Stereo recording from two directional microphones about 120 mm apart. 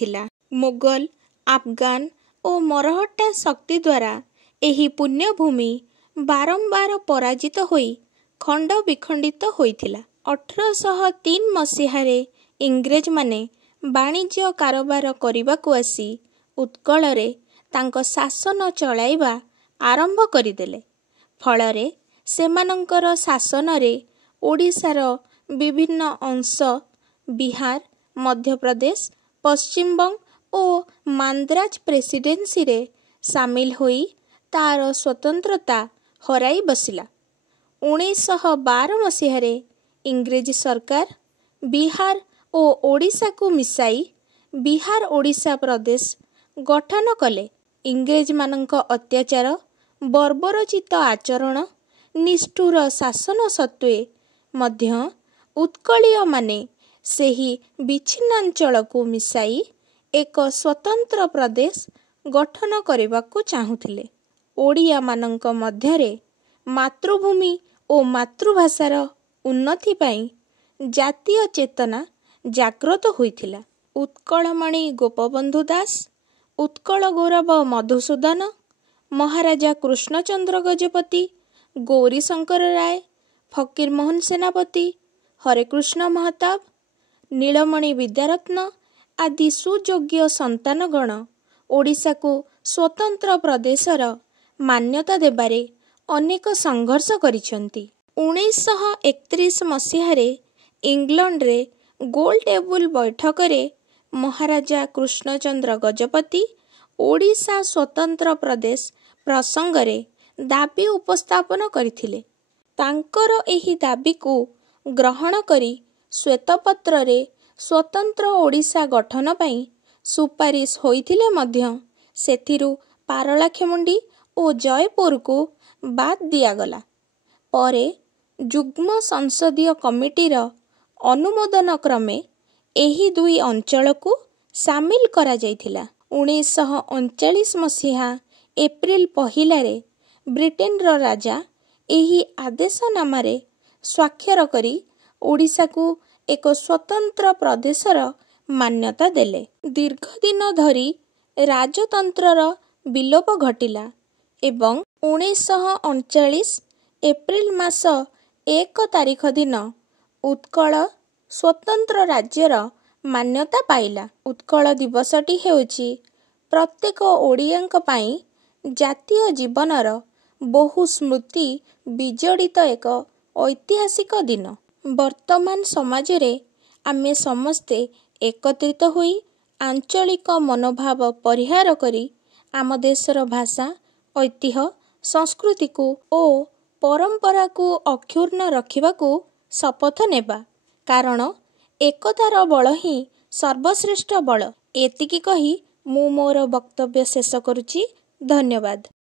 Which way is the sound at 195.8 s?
30° right (ahead or behind).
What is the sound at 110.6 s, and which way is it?
A woman's voice, 35° right (ahead or behind).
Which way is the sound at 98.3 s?
55° right (ahead or behind).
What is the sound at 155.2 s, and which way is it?
A woman's voice, 40° right (ahead or behind).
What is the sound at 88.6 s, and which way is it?
A woman's voice, 40° right (ahead or behind).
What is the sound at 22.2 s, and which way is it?
A woman's voice, 45° right (ahead or behind).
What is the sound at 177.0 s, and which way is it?
A woman's voice, 40° right (ahead or behind).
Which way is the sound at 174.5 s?
30° right (ahead or behind).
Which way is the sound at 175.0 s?
45° right (ahead or behind).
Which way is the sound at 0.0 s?
65° right (ahead or behind).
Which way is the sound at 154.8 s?
25° right (ahead or behind).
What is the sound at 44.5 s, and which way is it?
A woman's voice, 40° right (ahead or behind).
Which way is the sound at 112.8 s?
55° right (ahead or behind).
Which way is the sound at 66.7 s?
35° right (ahead or behind).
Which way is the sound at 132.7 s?
50° right (ahead or behind).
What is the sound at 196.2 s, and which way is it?
A woman's voice, 45° right (ahead or behind).